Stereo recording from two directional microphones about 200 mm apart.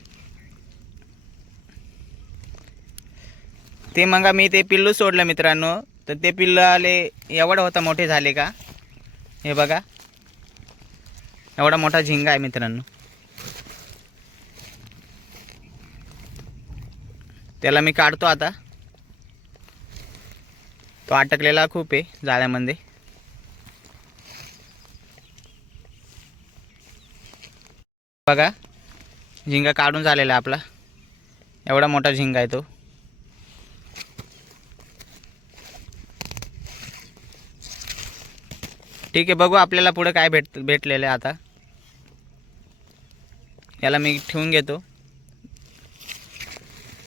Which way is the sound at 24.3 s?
50° right (ahead or behind).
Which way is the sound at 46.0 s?
40° right (ahead or behind).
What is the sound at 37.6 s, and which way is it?
Crushing, 45° right (ahead or behind).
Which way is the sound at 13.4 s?
55° right (ahead or behind).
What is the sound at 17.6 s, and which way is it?
Speech, 5° right (ahead or behind).